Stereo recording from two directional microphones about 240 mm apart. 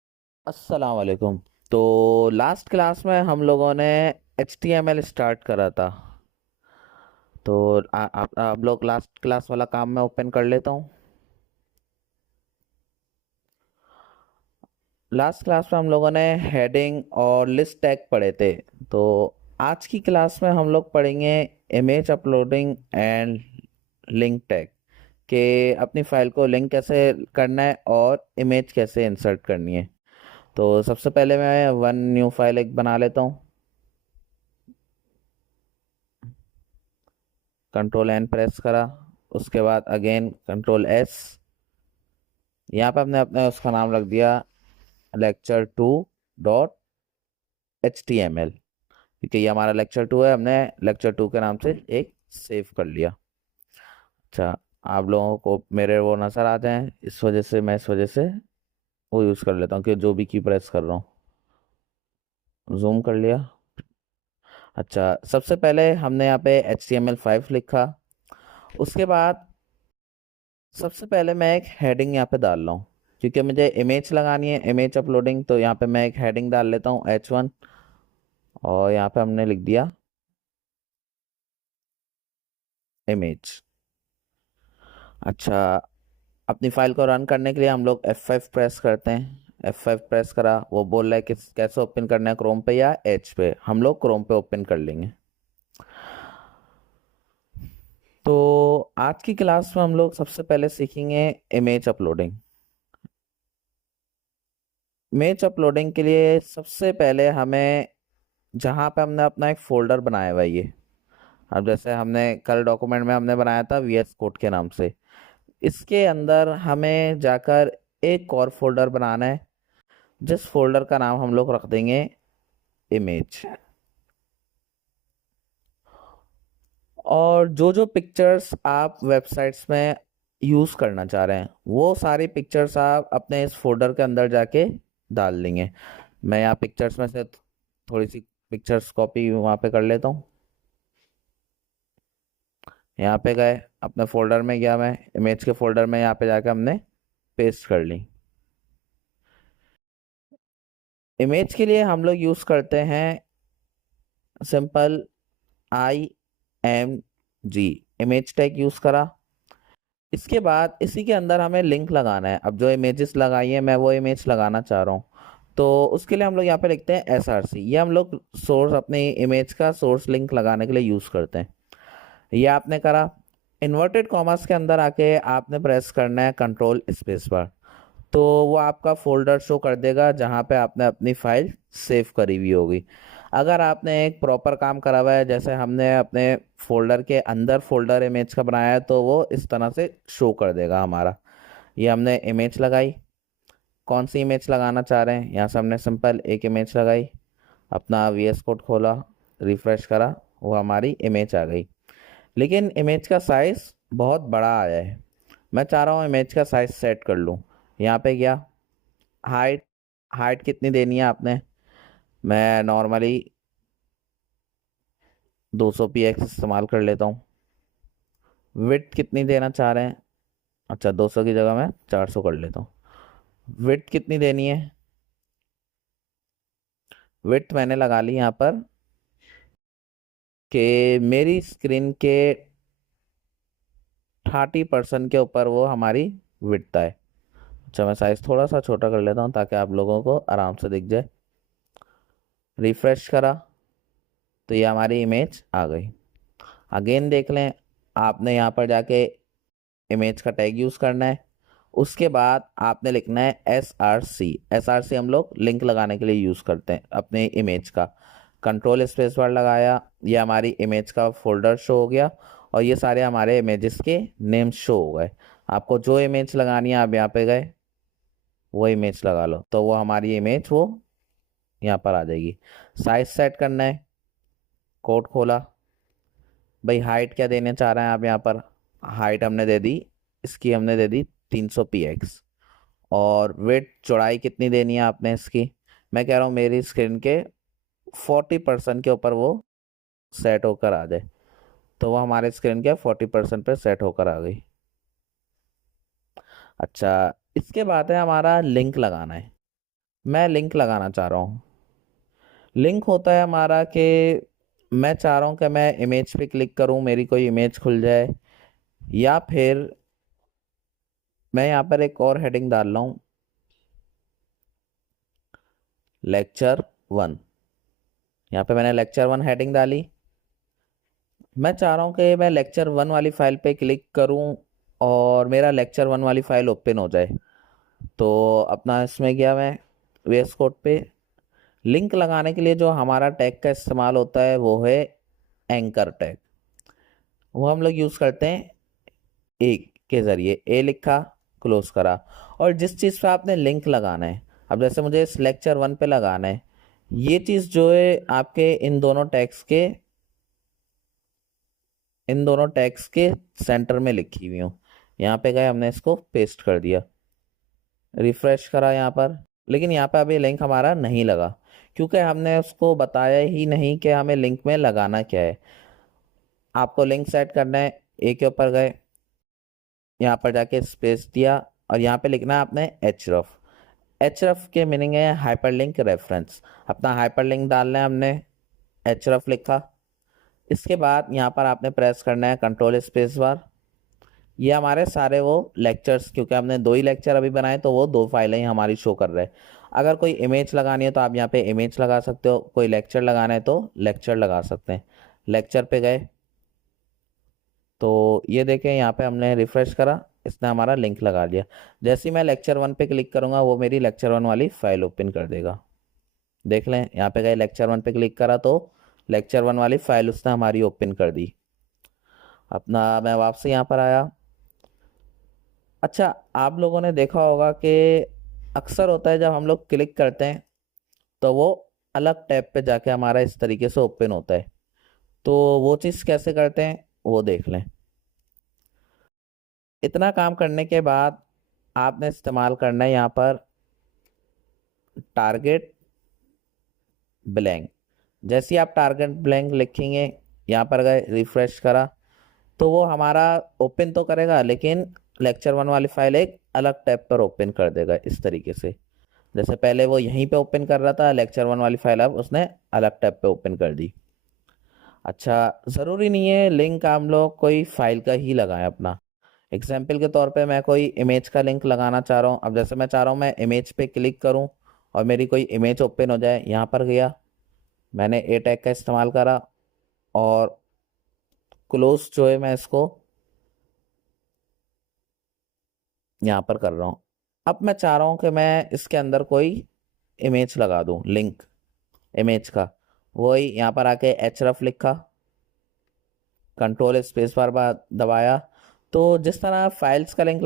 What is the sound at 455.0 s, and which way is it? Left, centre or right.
Speech, right.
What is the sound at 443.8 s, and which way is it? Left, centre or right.
Speech, right.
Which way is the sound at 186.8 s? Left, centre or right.
Right.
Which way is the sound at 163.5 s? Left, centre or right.
Right.